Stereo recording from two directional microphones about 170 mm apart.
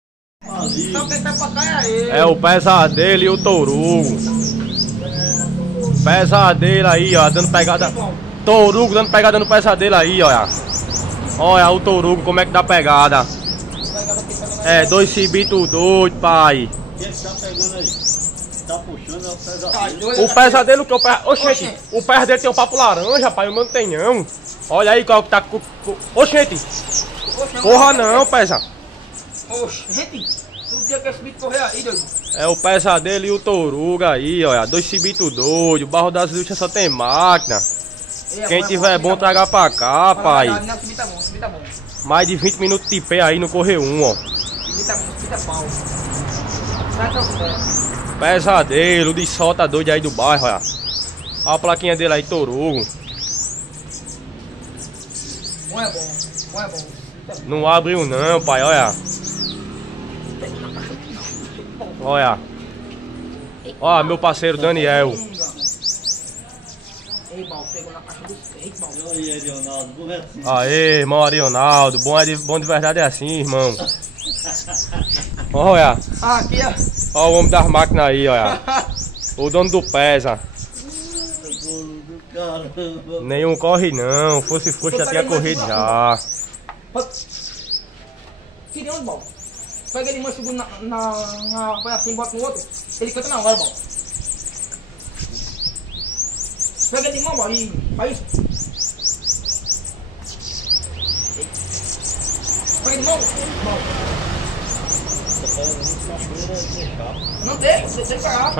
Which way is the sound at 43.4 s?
10° right (ahead or behind).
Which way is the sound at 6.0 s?
10° right (ahead or behind).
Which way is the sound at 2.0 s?
15° right (ahead or behind).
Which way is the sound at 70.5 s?
10° right (ahead or behind).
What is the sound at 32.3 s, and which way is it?
Speech, centre (ahead or behind).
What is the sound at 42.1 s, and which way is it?
Speech, 10° right (ahead or behind).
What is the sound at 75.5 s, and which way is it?
Speech, centre (ahead or behind).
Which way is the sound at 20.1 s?
10° left (ahead or behind).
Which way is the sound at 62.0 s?
10° right (ahead or behind).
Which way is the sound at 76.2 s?
15° right (ahead or behind).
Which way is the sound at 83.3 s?
15° right (ahead or behind).